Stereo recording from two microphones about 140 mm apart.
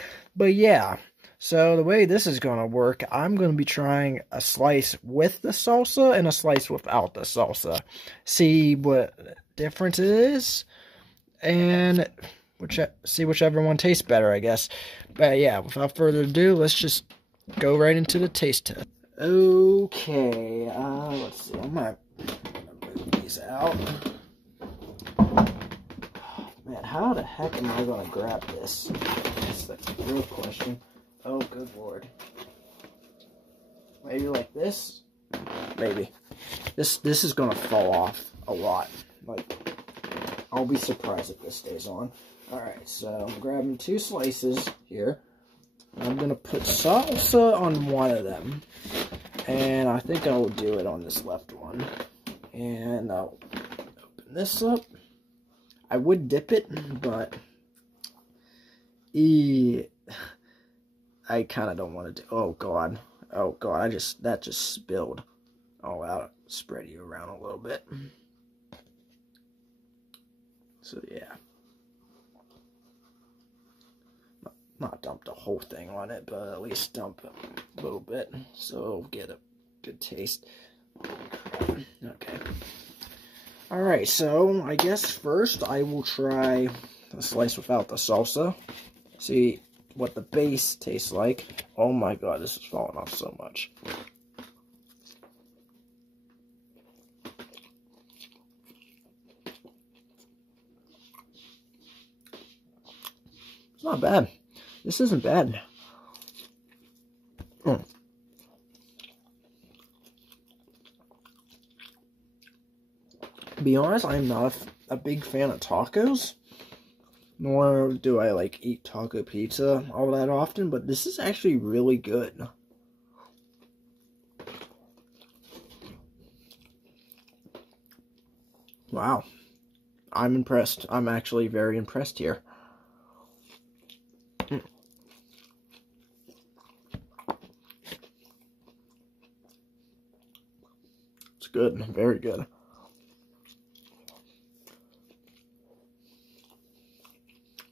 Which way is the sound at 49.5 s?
5° left (ahead or behind).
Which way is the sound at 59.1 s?
Centre (ahead or behind).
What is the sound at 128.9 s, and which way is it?
Speech, centre (ahead or behind).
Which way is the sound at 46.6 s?
15° right (ahead or behind).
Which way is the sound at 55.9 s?
15° right (ahead or behind).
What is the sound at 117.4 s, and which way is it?
Speech, centre (ahead or behind).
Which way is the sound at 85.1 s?
10° right (ahead or behind).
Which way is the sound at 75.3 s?
Centre (ahead or behind).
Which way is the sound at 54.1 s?
25° right (ahead or behind).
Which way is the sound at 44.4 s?
25° left (ahead or behind).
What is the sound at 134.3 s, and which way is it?
Chopping, 5° left (ahead or behind).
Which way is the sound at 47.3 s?
5° left (ahead or behind).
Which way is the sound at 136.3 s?
Centre (ahead or behind).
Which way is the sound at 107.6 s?
15° left (ahead or behind).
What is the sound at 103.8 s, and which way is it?
Speech, centre (ahead or behind).